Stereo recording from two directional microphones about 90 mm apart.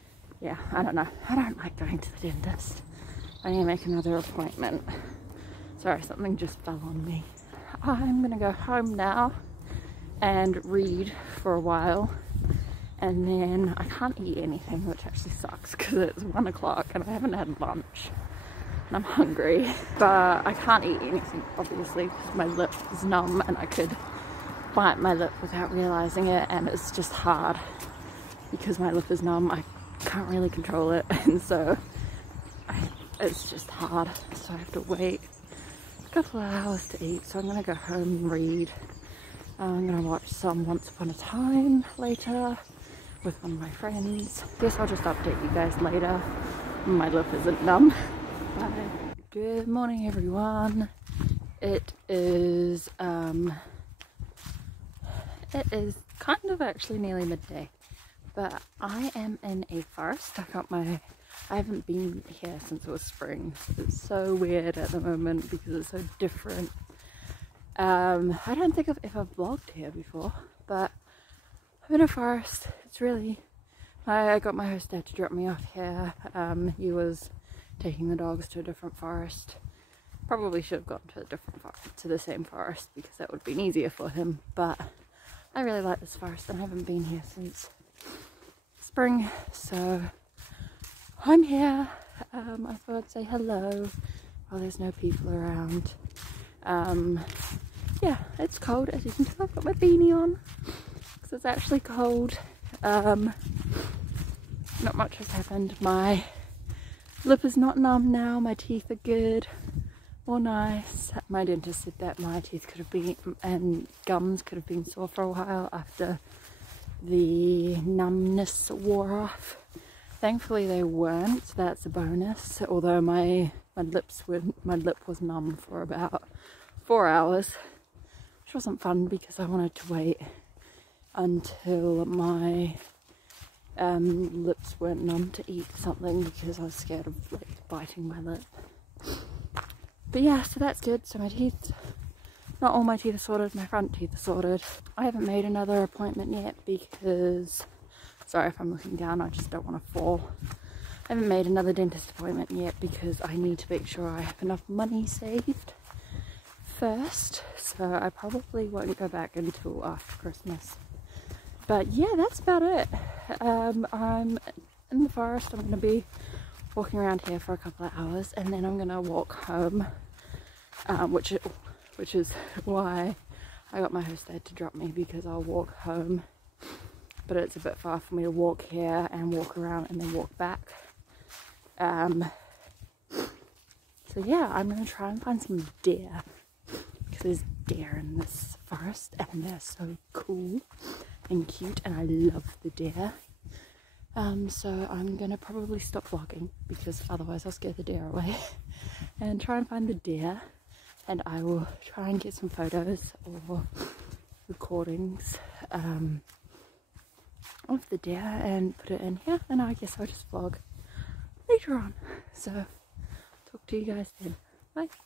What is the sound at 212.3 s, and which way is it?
Speech, 35° right (ahead or behind).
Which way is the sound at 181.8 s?
30° right (ahead or behind).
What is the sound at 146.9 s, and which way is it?
Speech, 10° right (ahead or behind).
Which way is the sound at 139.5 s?
25° right (ahead or behind).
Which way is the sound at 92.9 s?
50° right (ahead or behind).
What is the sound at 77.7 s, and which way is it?
A woman's voice, 15° right (ahead or behind).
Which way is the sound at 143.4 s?
15° right (ahead or behind).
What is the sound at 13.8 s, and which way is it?
A woman's voice, 20° right (ahead or behind).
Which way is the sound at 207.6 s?
15° right (ahead or behind).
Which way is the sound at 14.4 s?
35° right (ahead or behind).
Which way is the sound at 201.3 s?
30° right (ahead or behind).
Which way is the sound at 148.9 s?
25° right (ahead or behind).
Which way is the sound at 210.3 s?
15° right (ahead or behind).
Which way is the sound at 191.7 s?
15° right (ahead or behind).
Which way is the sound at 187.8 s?
25° right (ahead or behind).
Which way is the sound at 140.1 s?
25° right (ahead or behind).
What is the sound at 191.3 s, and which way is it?
Speech, 25° right (ahead or behind).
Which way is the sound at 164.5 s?
10° right (ahead or behind).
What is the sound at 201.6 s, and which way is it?
A woman's voice, 60° right (ahead or behind).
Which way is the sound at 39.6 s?
25° right (ahead or behind).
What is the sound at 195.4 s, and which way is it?
Speech, 25° right (ahead or behind).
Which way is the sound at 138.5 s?
50° right (ahead or behind).